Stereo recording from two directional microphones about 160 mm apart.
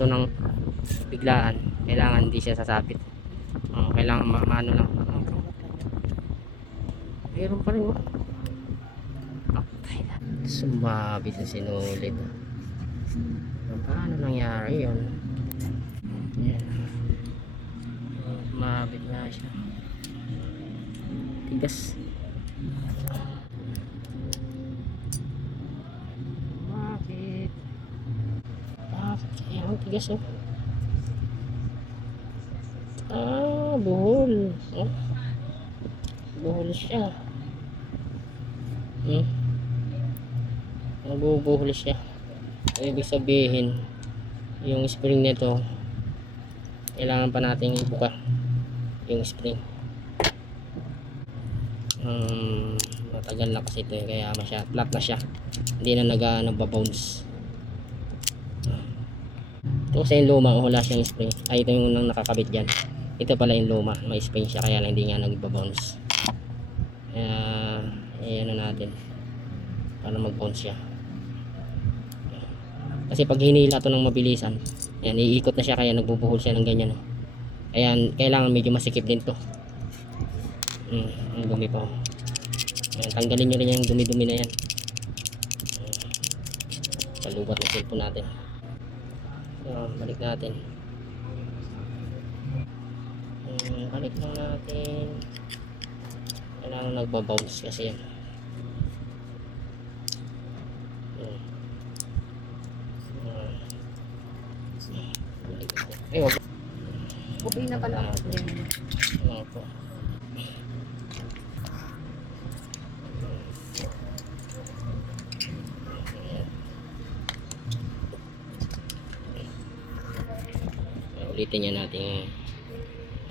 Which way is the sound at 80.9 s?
45° right (ahead or behind).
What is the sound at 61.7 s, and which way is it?
Speech, 45° right (ahead or behind).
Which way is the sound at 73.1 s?
40° right (ahead or behind).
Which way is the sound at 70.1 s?
40° right (ahead or behind).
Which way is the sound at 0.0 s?
15° right (ahead or behind).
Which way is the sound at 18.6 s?
40° left (ahead or behind).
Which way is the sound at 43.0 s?
35° right (ahead or behind).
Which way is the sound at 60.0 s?
30° right (ahead or behind).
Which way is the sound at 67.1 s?
40° right (ahead or behind).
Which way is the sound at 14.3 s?
Centre (ahead or behind).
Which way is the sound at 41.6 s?
35° right (ahead or behind).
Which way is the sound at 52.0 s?
45° right (ahead or behind).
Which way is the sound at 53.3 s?
35° right (ahead or behind).